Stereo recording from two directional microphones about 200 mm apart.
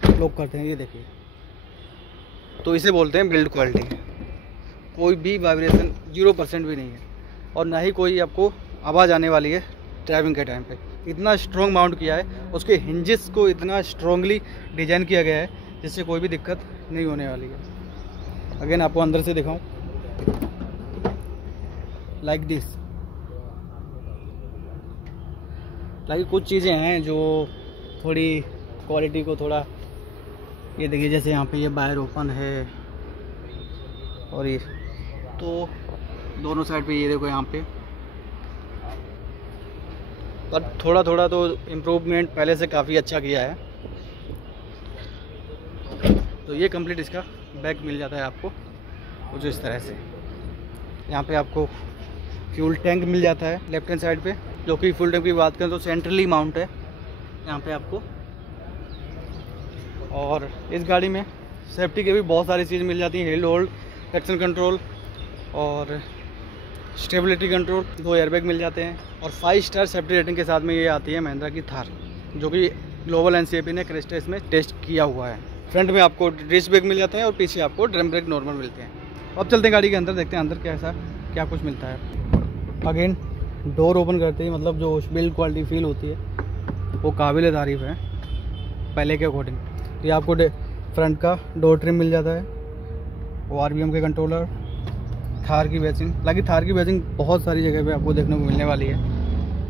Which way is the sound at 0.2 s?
40° left (ahead or behind).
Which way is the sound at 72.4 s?
20° right (ahead or behind).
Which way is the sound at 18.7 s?
20° left (ahead or behind).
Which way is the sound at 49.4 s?
Centre (ahead or behind).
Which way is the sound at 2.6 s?
25° right (ahead or behind).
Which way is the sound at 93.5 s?
15° left (ahead or behind).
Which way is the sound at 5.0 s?
50° right (ahead or behind).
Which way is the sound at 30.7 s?
40° left (ahead or behind).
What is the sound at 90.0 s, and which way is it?
A man's voice, 25° left (ahead or behind).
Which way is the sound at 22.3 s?
25° left (ahead or behind).